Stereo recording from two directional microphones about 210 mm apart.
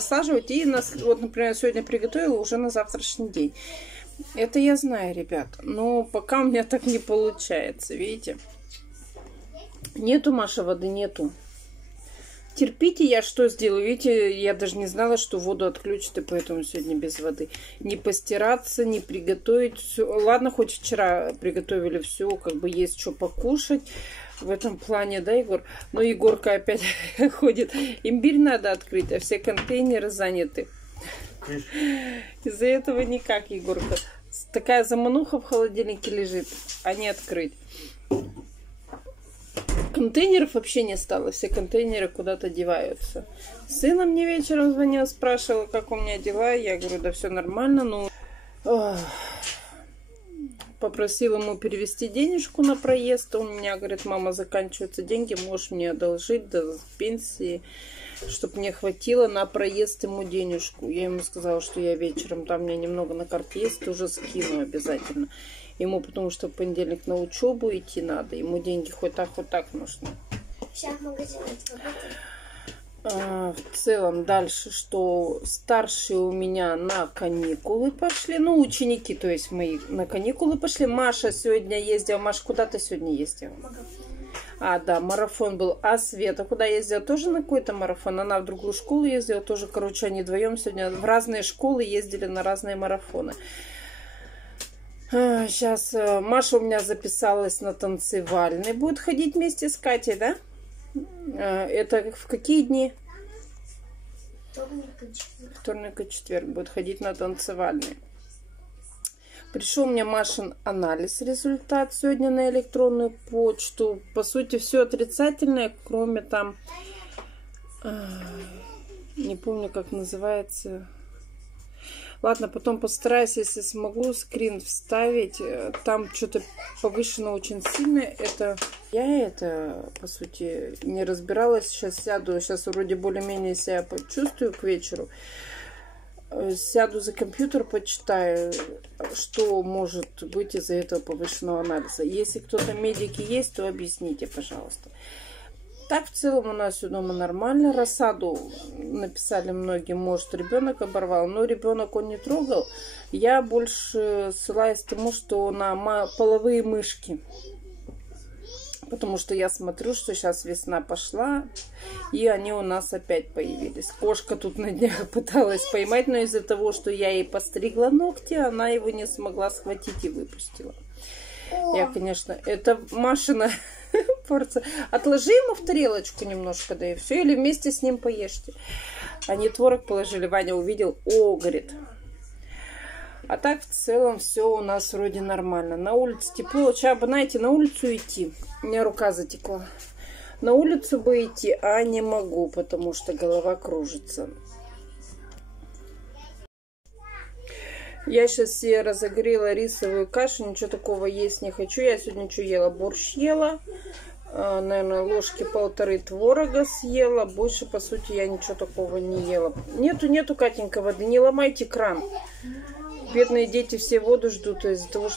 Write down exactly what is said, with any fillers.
Насаживать и, вот, например, сегодня приготовила уже на завтрашний день. Это я знаю, ребят, но пока у меня так не получается, видите? Нету, Маша, воды нету. Терпите, я что сделаю? Видите, я даже не знала, что воду отключат, и поэтому сегодня без воды. Не постираться, не приготовить. Все. Ладно, хоть вчера приготовили все, как бы есть что покушать. В этом плане, да, Егор? Но Егорка опять ходит. Имбирь надо открыть, а все контейнеры заняты. Из-за этого никак, Егорка. Такая замануха в холодильнике лежит, а не открыть. Контейнеров вообще не стало. Все контейнеры куда-то деваются. Сына мне вечером звонила, спрашивала, как у меня дела. Я говорю, да все нормально. Ну, ох. Попросила ему перевести денежку на проезд. Он у меня говорит, мама, заканчиваются деньги, можешь мне одолжить до пенсии, чтобы мне хватило на проезд ему денежку. Я ему сказала, что я вечером, там у меня немного на карте есть, тоже скину обязательно. Ему потому что в понедельник на учебу идти надо. Ему деньги хоть так, хоть так нужны. Сейчас в магазин а, в целом дальше, что старшие у меня на каникулы пошли. Ну, ученики, то есть мои на каникулы пошли. Маша сегодня ездила. Маша, куда ты сегодня ездила? А, да, марафон был. А Света куда ездила? Тоже на какой-то марафон. Она в другую школу ездила. Тоже, короче, они вдвоем сегодня в разные школы ездили на разные марафоны. Сейчас Маша у меня записалась на танцевальный. Будет ходить вместе с Катей, да? Это в какие дни? Вторник и четверг. Вторник и четверг будет ходить на танцевальный. Пришел у меня Машин анализ, результат сегодня на электронную почту. По сути, все отрицательное, кроме там... Не помню, как называется... Ладно, потом постараюсь, если смогу, скрин вставить. Там что-то повышено очень сильно. Это я это, по сути, не разбиралась. Сейчас сяду, сейчас вроде более-менее себя почувствую к вечеру. Сяду за компьютер, почитаю, что может быть из-за этого повышенного анализа. Если кто-то медики есть, то объясните, пожалуйста. Так, в целом у нас все дома нормально. Рассаду написали многие, может, ребенок оборвал. Но ребенок он не трогал. Я больше ссылаюсь к тому, что на половые мышки. Потому что я смотрю, что сейчас весна пошла. И они у нас опять появились. Кошка тут на днях пыталась поймать. Но из-за того, что я ей постригла ногти, она его не смогла схватить и выпустила. Я, конечно, это Машина порция. Отложи ему в тарелочку немножко, да и все. Или вместе с ним поешьте. Они творог положили. Ваня увидел. О, говорит. А так, в целом, все у нас вроде нормально. На улице тепло. Сейчас бы, знаете, на улицу идти. У меня рука затекла. На улицу бы идти, а не могу, потому что голова кружится. Я сейчас себе разогрела рисовую кашу, ничего такого есть не хочу. Я сегодня что ела? Борщ ела, наверное, ложки полторы творога съела. Больше, по сути, я ничего такого не ела. Нету, нету, Катенька, воды. Не ломайте кран. Бедные дети все воду ждут из-за того, что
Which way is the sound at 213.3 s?
5° left (ahead or behind).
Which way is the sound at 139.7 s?
5° right (ahead or behind).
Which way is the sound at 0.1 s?
Centre (ahead or behind).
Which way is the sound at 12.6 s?
5° right (ahead or behind).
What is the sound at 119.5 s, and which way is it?
Speech, 5° right (ahead or behind).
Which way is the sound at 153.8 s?
5° right (ahead or behind).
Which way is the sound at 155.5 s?
Centre (ahead or behind).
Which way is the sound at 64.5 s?
Centre (ahead or behind).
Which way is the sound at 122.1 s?
5° right (ahead or behind).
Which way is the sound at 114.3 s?
5° right (ahead or behind).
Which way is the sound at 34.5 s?
Centre (ahead or behind).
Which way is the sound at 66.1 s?
Centre (ahead or behind).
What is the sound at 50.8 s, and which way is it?
Speech, centre (ahead or behind).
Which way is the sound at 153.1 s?
5° left (ahead or behind).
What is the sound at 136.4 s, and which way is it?
Speech, 5° right (ahead or behind).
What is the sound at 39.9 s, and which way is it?
Speech, centre (ahead or behind).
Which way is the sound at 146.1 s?
Centre (ahead or behind).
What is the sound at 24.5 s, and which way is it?
Speech, 5° left (ahead or behind).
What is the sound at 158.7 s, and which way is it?
Babbling, 10° left (ahead or behind).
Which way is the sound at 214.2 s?
5° right (ahead or behind).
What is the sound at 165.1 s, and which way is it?
Speech, centre (ahead or behind).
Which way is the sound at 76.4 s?
Centre (ahead or behind).